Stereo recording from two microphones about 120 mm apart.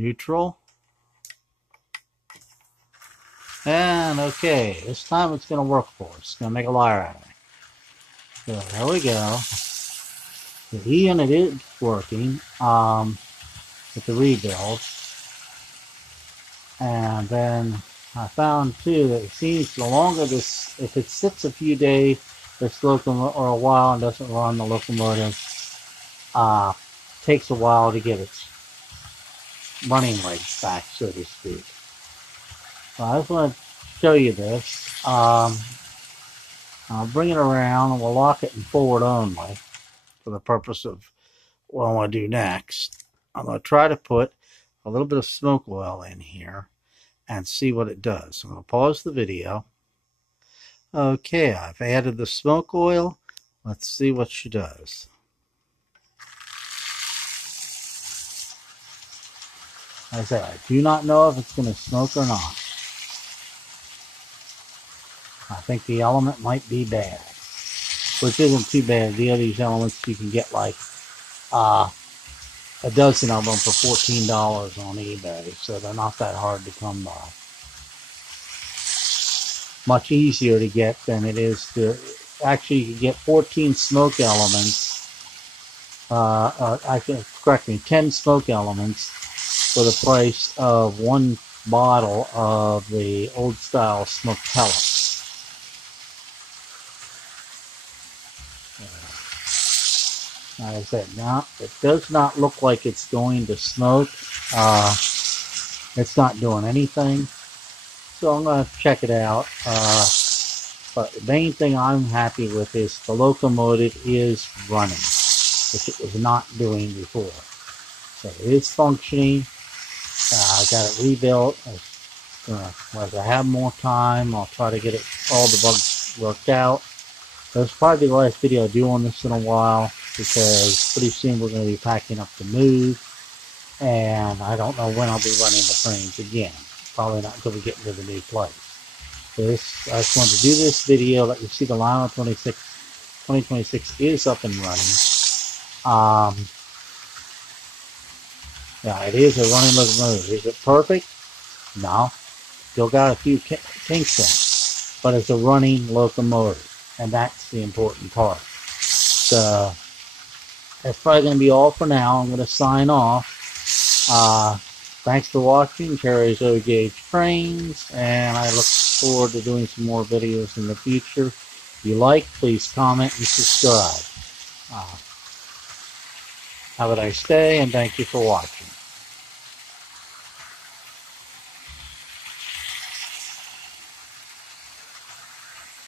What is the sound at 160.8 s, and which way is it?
Speech, 15° right (ahead or behind).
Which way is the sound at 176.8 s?
10° right (ahead or behind).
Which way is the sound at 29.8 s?
Centre (ahead or behind).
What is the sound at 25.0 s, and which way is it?
Speech, 15° right (ahead or behind).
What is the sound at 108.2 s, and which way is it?
Speech, 10° right (ahead or behind).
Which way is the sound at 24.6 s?
5° left (ahead or behind).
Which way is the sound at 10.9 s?
5° right (ahead or behind).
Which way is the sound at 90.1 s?
15° right (ahead or behind).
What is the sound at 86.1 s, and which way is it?
Speech, 15° right (ahead or behind).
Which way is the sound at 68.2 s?
5° left (ahead or behind).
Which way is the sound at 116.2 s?
20° right (ahead or behind).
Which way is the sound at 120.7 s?
10° right (ahead or behind).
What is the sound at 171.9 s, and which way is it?
Speech, 15° right (ahead or behind).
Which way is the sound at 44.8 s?
20° right (ahead or behind).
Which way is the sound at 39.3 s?
10° left (ahead or behind).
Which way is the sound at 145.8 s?
20° right (ahead or behind).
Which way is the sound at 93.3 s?
15° right (ahead or behind).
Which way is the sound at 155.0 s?
20° right (ahead or behind).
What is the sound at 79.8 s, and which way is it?
Speech, 5° right (ahead or behind).